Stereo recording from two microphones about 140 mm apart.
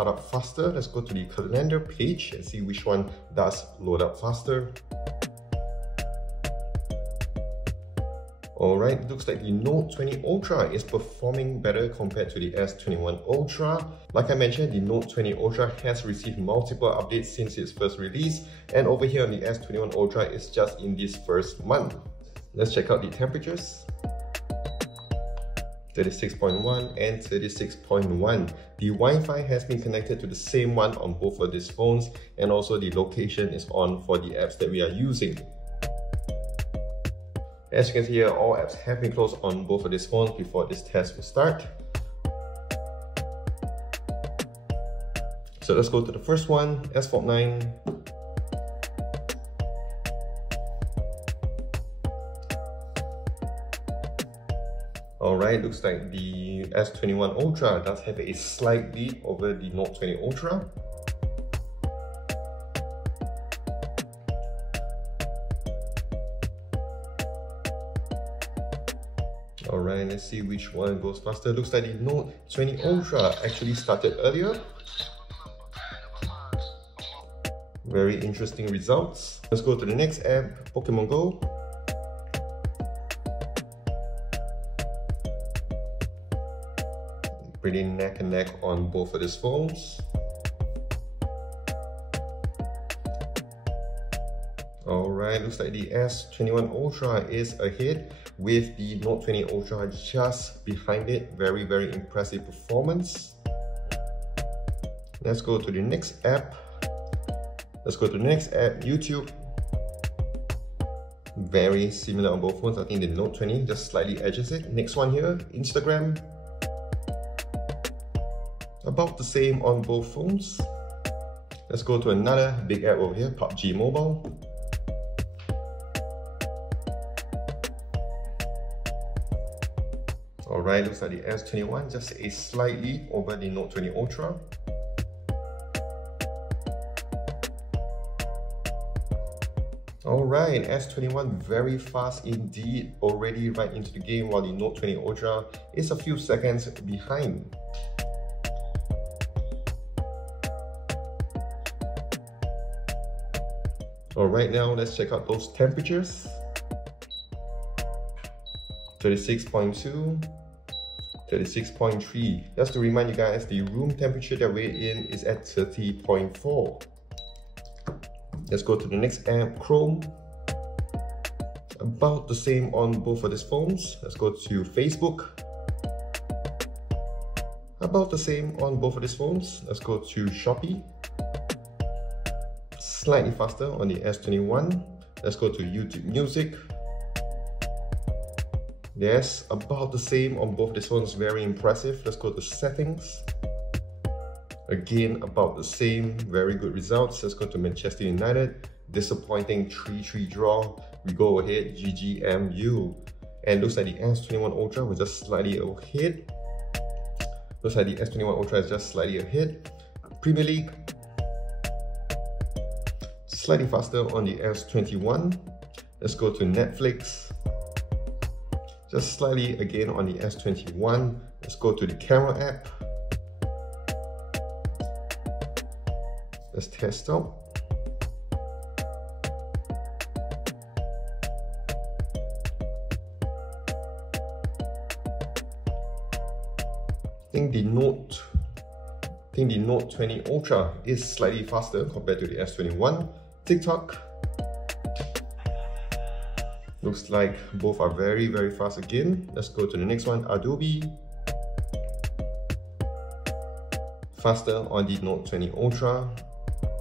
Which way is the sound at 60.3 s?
Centre (ahead or behind).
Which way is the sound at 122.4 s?
5° right (ahead or behind).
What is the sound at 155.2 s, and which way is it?
Speech, 5° right (ahead or behind).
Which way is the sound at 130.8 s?
5° right (ahead or behind).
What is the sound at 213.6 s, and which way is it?
Speech, 5° right (ahead or behind).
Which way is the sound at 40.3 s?
5° right (ahead or behind).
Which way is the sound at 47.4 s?
Centre (ahead or behind).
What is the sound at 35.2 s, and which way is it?
Music, centre (ahead or behind).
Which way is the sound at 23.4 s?
5° right (ahead or behind).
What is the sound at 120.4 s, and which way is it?
Music, 5° right (ahead or behind).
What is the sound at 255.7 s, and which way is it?
Music, centre (ahead or behind).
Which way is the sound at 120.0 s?
5° right (ahead or behind).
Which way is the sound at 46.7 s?
5° right (ahead or behind).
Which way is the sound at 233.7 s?
Centre (ahead or behind).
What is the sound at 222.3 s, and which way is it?
Music, centre (ahead or behind).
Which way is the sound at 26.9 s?
30° right (ahead or behind).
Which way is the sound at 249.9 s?
5° right (ahead or behind).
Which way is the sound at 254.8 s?
5° right (ahead or behind).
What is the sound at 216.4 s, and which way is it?
Music, 5° right (ahead or behind).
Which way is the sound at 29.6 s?
5° right (ahead or behind).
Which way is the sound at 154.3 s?
30° right (ahead or behind).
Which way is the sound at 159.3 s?
5° right (ahead or behind).